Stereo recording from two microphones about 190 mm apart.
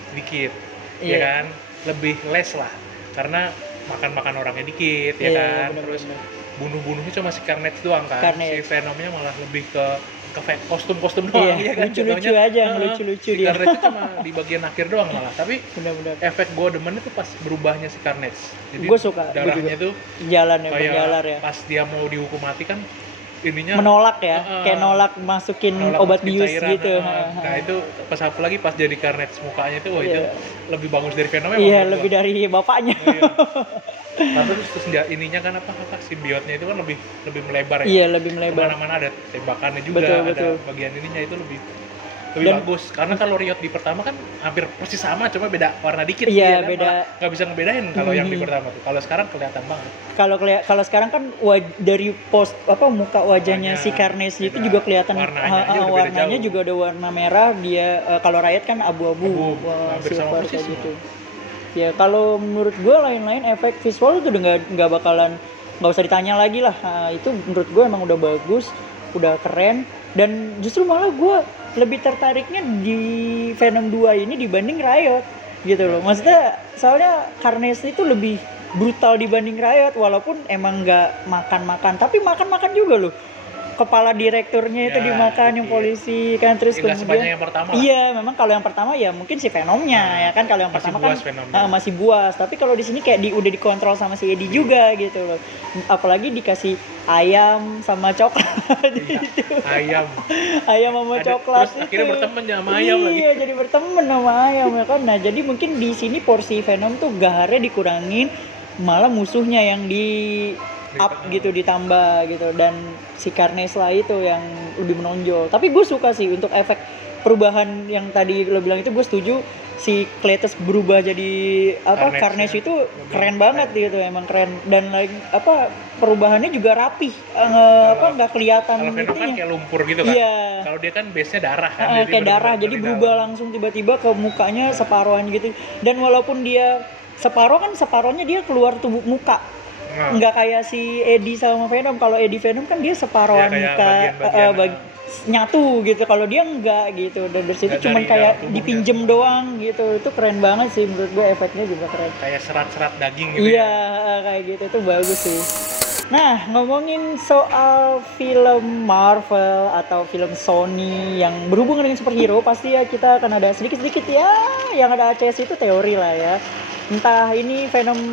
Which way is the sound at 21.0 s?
35° left (ahead or behind).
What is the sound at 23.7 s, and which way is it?
Speech, 35° left (ahead or behind).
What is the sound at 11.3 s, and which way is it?
A man's voice, 40° left (ahead or behind).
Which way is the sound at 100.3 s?
40° left (ahead or behind).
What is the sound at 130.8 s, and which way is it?
A man's voice, 45° right (ahead or behind).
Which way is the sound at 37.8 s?
35° left (ahead or behind).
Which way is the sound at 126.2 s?
40° left (ahead or behind).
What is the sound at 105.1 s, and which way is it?
Speech, 35° left (ahead or behind).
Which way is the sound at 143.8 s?
45° left (ahead or behind).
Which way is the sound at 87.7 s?
40° left (ahead or behind).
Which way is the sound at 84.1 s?
40° left (ahead or behind).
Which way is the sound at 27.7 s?
50° right (ahead or behind).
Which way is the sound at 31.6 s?
35° left (ahead or behind).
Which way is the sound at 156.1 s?
35° left (ahead or behind).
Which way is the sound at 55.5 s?
40° left (ahead or behind).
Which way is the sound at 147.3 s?
35° left (ahead or behind).